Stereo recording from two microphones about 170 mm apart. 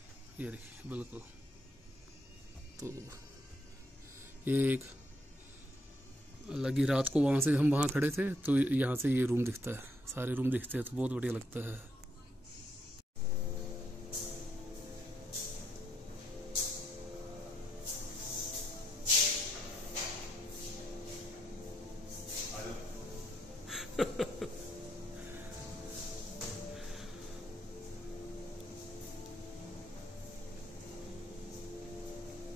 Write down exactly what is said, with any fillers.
ये देखिए बिल्कुल। तो एक लगी रात को वहाँ से हम वहाँ खड़े थे तो यहाँ से ये रूम दिखता है, सारे रूम दिखते हैं, तो बहुत बढ़िया लगता है।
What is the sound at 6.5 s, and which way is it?
Speech, 5° right (ahead or behind).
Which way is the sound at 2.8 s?
20° right (ahead or behind).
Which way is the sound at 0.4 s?
10° right (ahead or behind).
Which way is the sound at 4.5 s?
10° right (ahead or behind).